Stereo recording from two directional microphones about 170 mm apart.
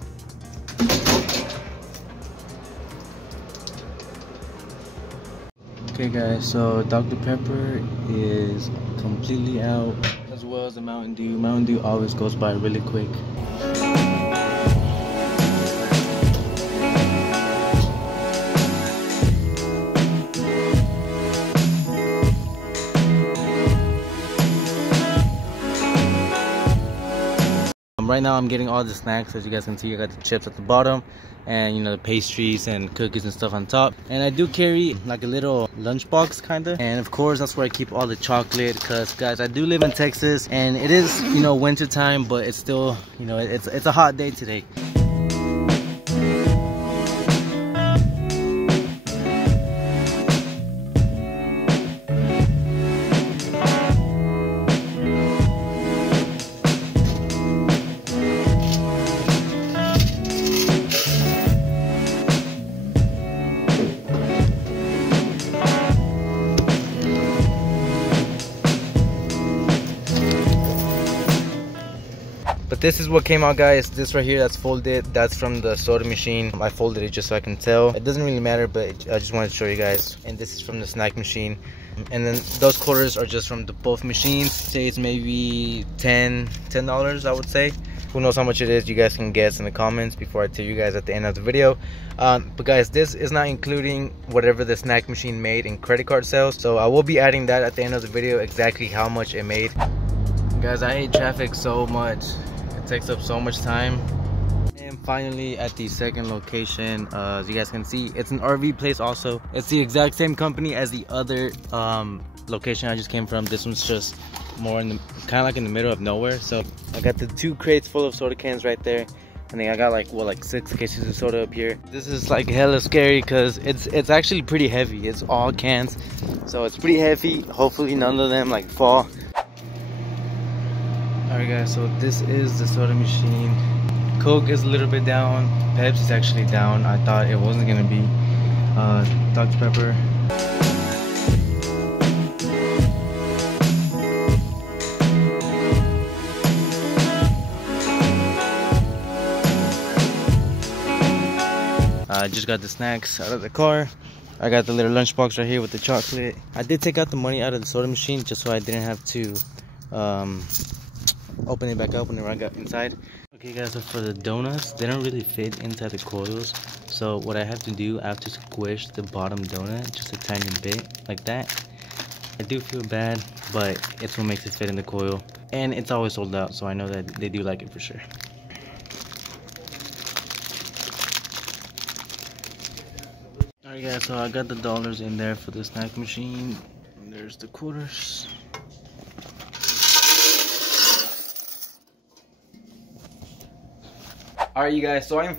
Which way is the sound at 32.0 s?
45° right (ahead or behind).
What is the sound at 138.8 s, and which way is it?
Speech, 15° left (ahead or behind).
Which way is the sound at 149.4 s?
Centre (ahead or behind).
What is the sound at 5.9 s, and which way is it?
Speech, 15° left (ahead or behind).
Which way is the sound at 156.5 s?
15° left (ahead or behind).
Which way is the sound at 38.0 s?
5° right (ahead or behind).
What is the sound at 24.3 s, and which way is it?
Music, centre (ahead or behind).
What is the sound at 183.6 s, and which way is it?
Speech, 5° right (ahead or behind).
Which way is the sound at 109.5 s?
40° right (ahead or behind).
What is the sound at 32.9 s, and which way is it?
Speech, 25° right (ahead or behind).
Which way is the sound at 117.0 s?
15° right (ahead or behind).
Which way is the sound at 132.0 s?
25° left (ahead or behind).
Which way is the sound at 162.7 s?
10° right (ahead or behind).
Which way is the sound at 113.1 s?
25° left (ahead or behind).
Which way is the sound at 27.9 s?
30° right (ahead or behind).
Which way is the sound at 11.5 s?
15° left (ahead or behind).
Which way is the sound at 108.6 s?
15° right (ahead or behind).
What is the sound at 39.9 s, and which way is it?
Speech, 15° right (ahead or behind).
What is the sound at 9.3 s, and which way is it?
Speech, 20° left (ahead or behind).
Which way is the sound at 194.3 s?
Centre (ahead or behind).